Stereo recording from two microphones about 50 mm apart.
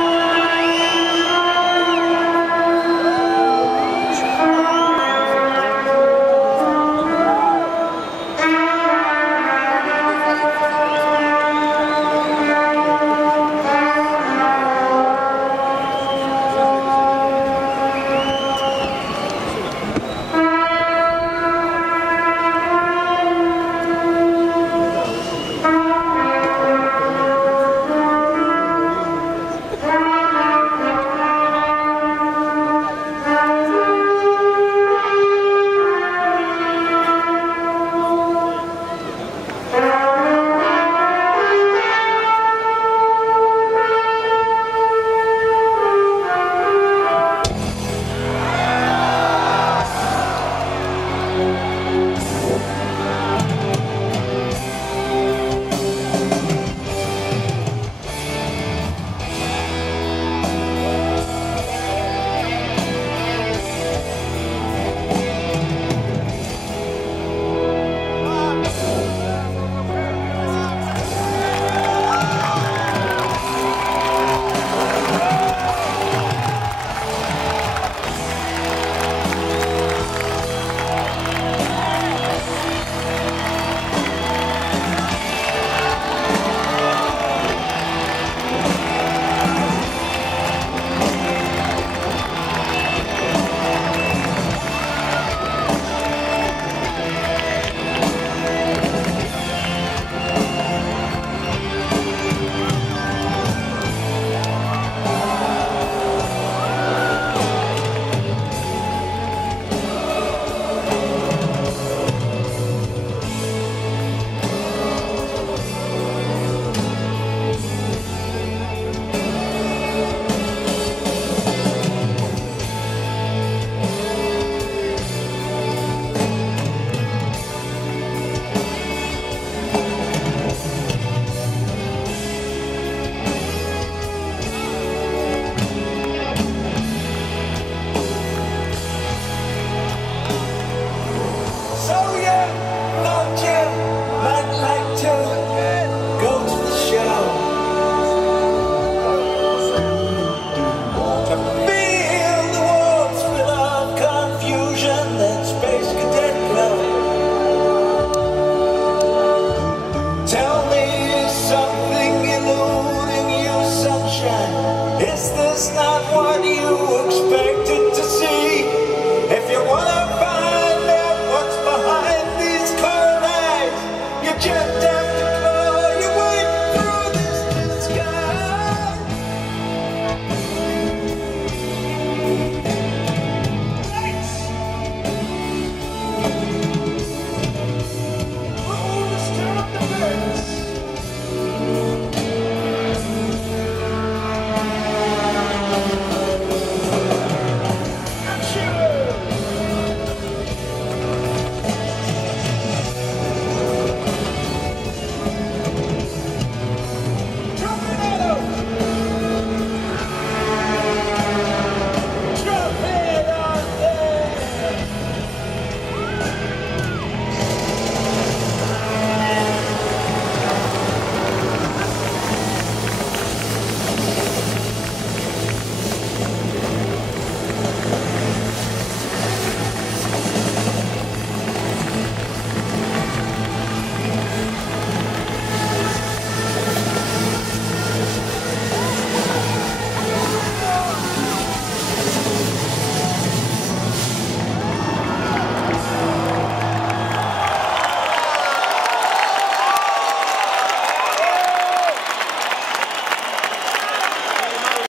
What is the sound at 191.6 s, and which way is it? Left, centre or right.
Music, centre.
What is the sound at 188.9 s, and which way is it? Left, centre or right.
Music, centre.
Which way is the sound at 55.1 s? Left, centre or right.
Centre.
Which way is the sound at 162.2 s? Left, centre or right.
Centre.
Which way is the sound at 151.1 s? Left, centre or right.
Centre.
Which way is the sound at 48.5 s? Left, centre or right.
Centre.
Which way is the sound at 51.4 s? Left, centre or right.
Centre.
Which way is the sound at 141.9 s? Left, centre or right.
Centre.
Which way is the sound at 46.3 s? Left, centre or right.
Centre.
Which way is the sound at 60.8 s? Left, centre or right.
Centre.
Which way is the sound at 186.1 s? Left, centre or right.
Centre.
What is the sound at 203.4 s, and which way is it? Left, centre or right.
Music, centre.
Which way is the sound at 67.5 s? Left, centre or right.
Centre.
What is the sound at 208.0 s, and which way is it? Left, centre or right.
Vehicle, centre.